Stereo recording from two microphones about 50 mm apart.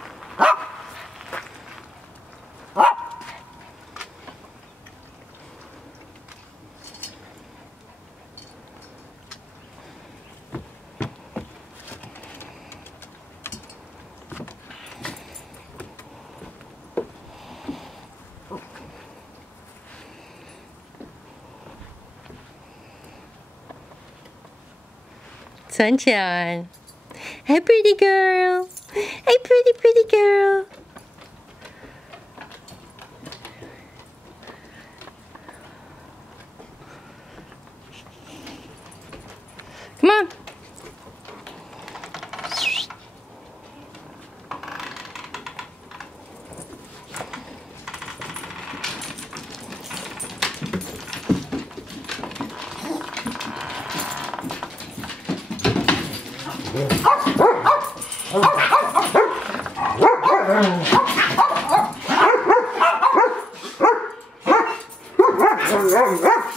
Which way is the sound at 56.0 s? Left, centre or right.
Centre.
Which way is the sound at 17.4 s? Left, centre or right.
Centre.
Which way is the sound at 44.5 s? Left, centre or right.
Centre.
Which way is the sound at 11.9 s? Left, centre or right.
Left.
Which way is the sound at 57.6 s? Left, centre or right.
Centre.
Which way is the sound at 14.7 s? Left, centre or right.
Centre.